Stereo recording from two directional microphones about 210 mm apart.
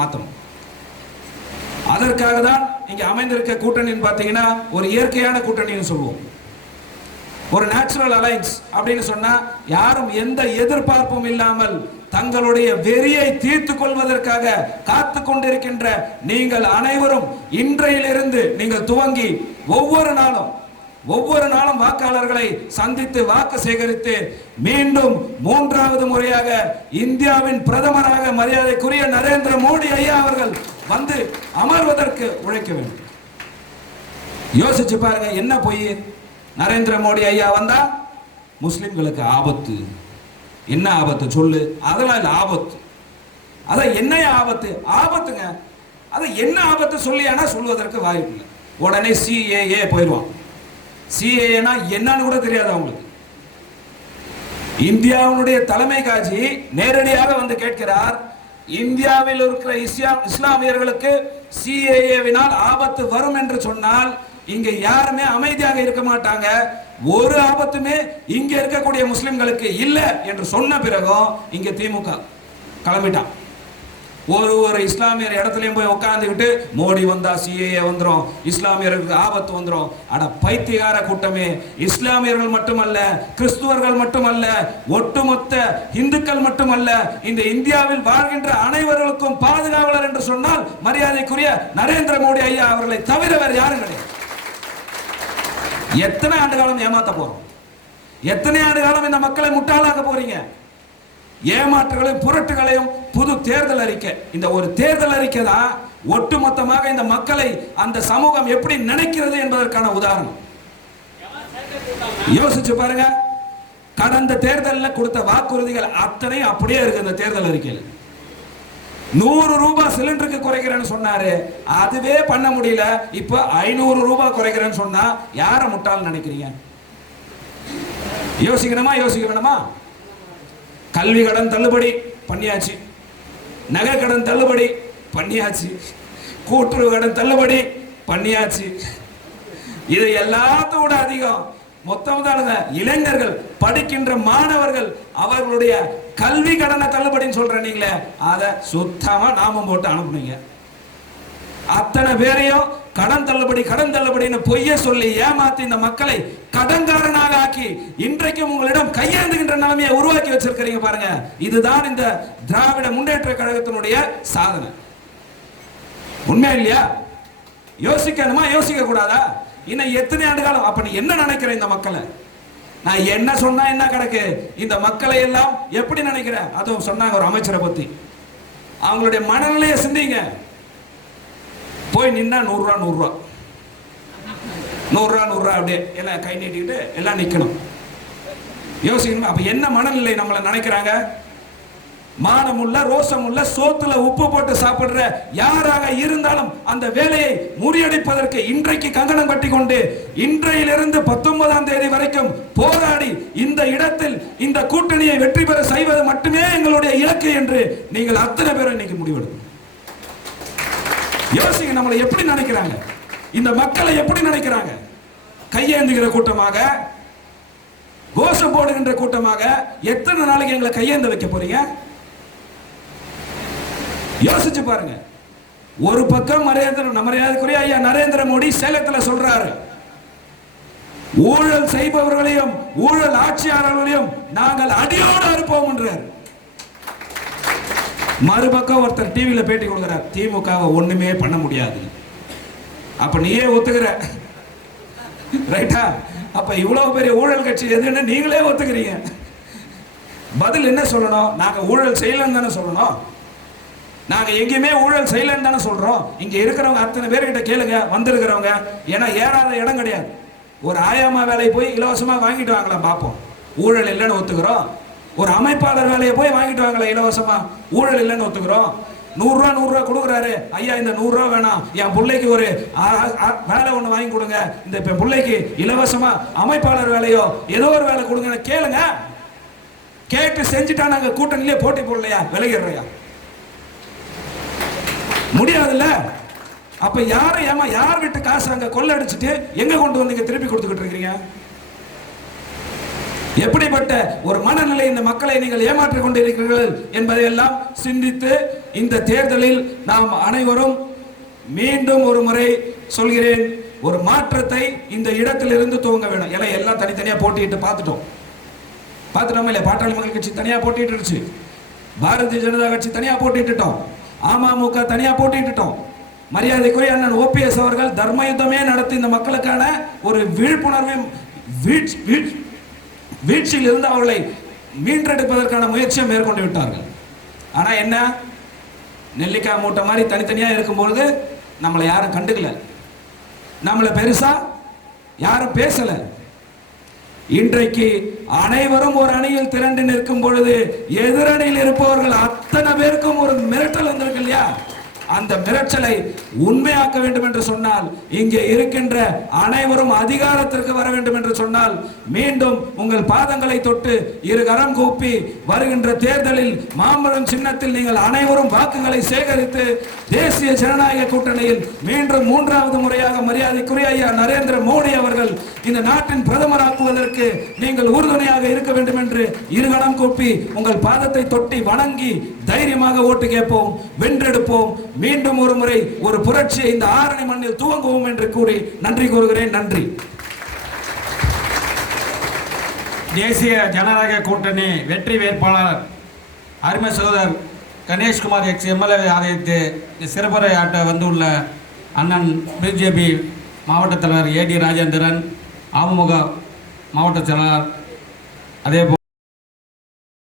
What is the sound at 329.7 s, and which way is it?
A man's voice, 50° left (ahead or behind).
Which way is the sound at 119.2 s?
50° left (ahead or behind).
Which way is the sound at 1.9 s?
50° left (ahead or behind).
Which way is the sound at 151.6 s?
50° left (ahead or behind).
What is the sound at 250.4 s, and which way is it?
A man's voice, 50° left (ahead or behind).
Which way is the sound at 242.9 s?
50° left (ahead or behind).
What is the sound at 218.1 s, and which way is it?
A man's voice, 50° left (ahead or behind).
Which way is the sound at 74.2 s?
50° left (ahead or behind).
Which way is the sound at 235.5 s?
50° left (ahead or behind).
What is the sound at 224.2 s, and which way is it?
A man's voice, 50° left (ahead or behind).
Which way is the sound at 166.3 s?
50° left (ahead or behind).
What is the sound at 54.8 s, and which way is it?
A man's voice, 50° left (ahead or behind).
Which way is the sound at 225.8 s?
50° left (ahead or behind).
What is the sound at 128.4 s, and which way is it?
A man's voice, 50° left (ahead or behind).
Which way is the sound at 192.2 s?
50° left (ahead or behind).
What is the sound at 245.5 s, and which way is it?
A man's voice, 50° left (ahead or behind).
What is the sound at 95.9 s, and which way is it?
A man's voice, 50° left (ahead or behind).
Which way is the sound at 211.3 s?
50° left (ahead or behind).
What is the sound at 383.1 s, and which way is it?
A man's voice, 55° left (ahead or behind).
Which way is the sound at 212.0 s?
50° left (ahead or behind).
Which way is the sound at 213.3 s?
50° left (ahead or behind).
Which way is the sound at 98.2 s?
50° left (ahead or behind).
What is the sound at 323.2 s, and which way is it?
A man's voice, 50° left (ahead or behind).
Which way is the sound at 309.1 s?
50° left (ahead or behind).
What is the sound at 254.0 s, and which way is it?
A man's voice, 50° left (ahead or behind).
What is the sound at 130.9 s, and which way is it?
A man's voice, 50° left (ahead or behind).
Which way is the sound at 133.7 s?
50° left (ahead or behind).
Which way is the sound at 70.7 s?
50° left (ahead or behind).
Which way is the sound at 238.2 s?
50° left (ahead or behind).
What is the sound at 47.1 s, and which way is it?
A man's voice, 50° left (ahead or behind).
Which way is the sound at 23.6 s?
50° left (ahead or behind).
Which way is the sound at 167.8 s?
50° left (ahead or behind).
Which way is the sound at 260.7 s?
50° left (ahead or behind).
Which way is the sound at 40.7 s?
50° left (ahead or behind).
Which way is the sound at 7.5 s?
50° left (ahead or behind).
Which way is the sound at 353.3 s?
55° left (ahead or behind).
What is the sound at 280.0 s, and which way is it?
A man's voice, 50° left (ahead or behind).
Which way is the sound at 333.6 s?
50° left (ahead or behind).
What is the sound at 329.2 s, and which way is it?
A man's voice, 50° left (ahead or behind).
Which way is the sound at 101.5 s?
50° left (ahead or behind).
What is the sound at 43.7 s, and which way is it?
A man's voice, 50° left (ahead or behind).